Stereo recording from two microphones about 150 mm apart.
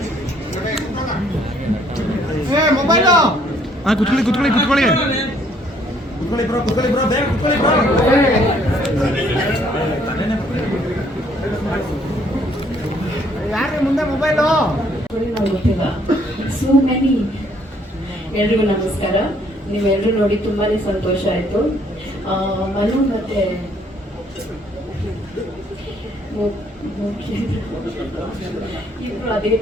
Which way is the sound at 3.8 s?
5° left (ahead or behind).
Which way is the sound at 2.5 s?
25° right (ahead or behind).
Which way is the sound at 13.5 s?
Centre (ahead or behind).